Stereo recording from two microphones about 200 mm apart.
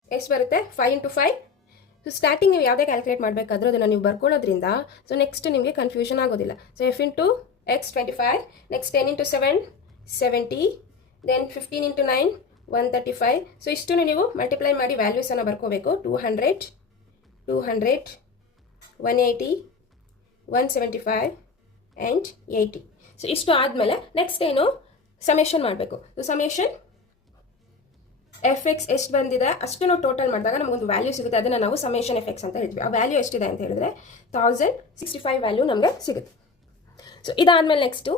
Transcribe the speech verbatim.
ಎಷ್ಟು ಬರುತ್ತೆ five into five. So starting ನೀವು ಯಾವುದೇ ಕ್ಯಾಲ್ಕುಲೇಟ್ ಮಾಡಬೇಕಾದ್ರೂ ಅದನ್ನು ನೀವು ಬರ್ಕೊಳ್ಳೋದ್ರಿಂದ ಸೊ ನೆಕ್ಸ್ಟ್ ನಿಮಗೆ ಕನ್ಫ್ಯೂಷನ್ ಆಗೋದಿಲ್ಲ. So F into X twenty five, next ten into seven seventy, then fifteen into nine one thirty five. So ಇಷ್ಟನ್ನು ನೀವು ಮಲ್ಟಿಪ್ಲೈ ಮಾಡಿ ವ್ಯಾಲ್ಯೂಸನ್ನು ಬರ್ಕೋಬೇಕು. Two hundred two hundred one eighty one seventy five and eighty. So ಇಷ್ಟು ಆದಮೇಲೆ next ಏನು summation ಮಾಡಬೇಕು. So summation F X ಎಷ್ಟು ಬಂದಿದೆ ಅಷ್ಟು ನಾವು ಟೋಟಲ್ ಮಾಡಿದಾಗ ನಮಗೊಂದು ವ್ಯಾಲ್ಯೂ ಸಿಗುತ್ತೆ. ಅದನ್ನು ನಾವು ಸಮೇಷನ್ ಎಫ್ ಎಕ್ಸ್ ಅಂತ ಹೇಳ್ತೀವಿ. ಆ ವ್ಯಾಲ್ಯೂ ಎಷ್ಟಿದೆ ಅಂತ ಹೇಳಿದ್ರೆ ತೌಸಂಡ್ ಸಿಕ್ಸ್ಟಿ ಫೈವ್ ವ್ಯಾಲ್ಯೂ ನಮಗೆ ಸಿಗುತ್ತೆ. ಸೊ ಇದಾದಮೇಲೆ ನೆಕ್ಸ್ಟು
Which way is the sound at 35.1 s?
25° left (ahead or behind).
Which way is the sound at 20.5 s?
45° left (ahead or behind).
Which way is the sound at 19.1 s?
45° left (ahead or behind).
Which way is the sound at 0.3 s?
45° left (ahead or behind).